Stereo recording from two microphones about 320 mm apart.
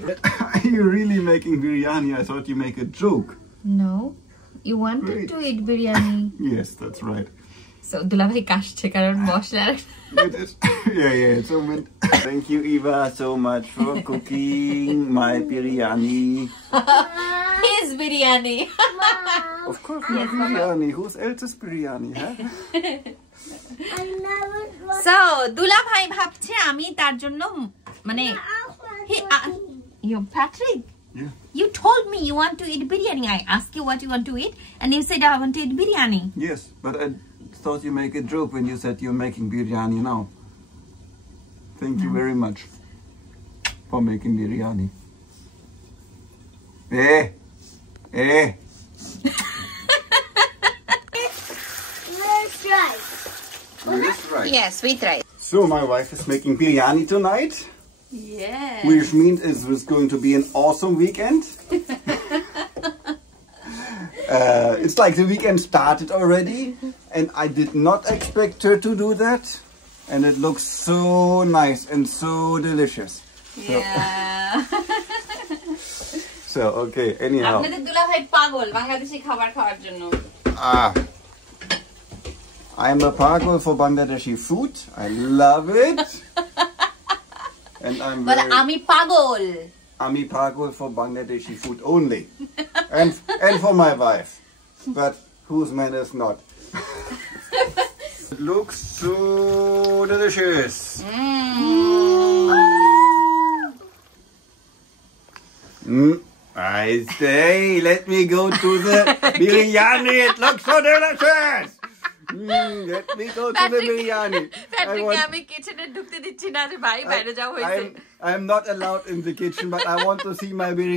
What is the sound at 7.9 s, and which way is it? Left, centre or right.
A man's voice, centre.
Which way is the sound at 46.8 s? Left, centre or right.
Centre.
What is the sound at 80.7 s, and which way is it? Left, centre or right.
A woman's voice, centre.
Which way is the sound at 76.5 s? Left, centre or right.
Centre.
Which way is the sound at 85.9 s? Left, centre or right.
Centre.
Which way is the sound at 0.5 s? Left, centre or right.
Centre.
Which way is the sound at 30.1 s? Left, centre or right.
Centre.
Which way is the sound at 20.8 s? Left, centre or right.
Centre.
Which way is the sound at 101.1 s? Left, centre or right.
Right.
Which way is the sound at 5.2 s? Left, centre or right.
Centre.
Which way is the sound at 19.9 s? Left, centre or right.
Centre.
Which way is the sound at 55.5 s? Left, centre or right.
Centre.